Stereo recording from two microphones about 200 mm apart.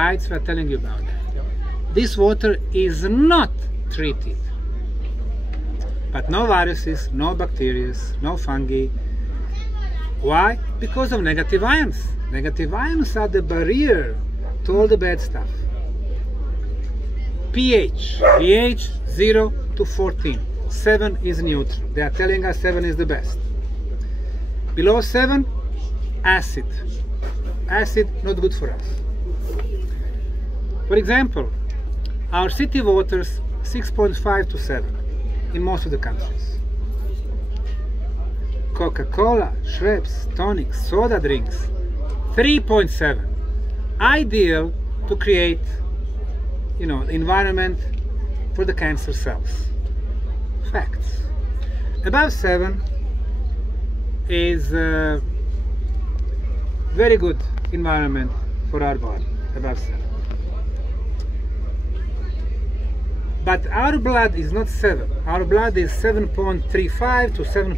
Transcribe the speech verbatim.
Guides were telling you about that. This water is not treated, but no viruses, no bacteria, no fungi. Why? Because of negative ions. Negative ions are the barrier to all the bad stuff. pH, pH zero to fourteen. seven is neutral. They are telling us seven is the best. Below seven, acid. Acid, not good for us. For example, our city waters six point five to seven in most of the countries. Coca-Cola, Schweppes, tonics, soda drinks, three point seven. Ideal to create, you know, environment for the cancer cells. Facts. Above seven is a very good environment for our body. Above seven. But our blood is not seven. Our blood is seven point three five to seven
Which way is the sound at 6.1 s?
10° left (ahead or behind).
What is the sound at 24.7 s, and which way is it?
Speech, 15° left (ahead or behind).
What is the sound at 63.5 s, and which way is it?
Speech, 10° left (ahead or behind).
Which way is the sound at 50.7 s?
5° left (ahead or behind).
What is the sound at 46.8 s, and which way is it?
Speech, 5° left (ahead or behind).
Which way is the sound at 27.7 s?
15° left (ahead or behind).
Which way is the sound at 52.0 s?
10° left (ahead or behind).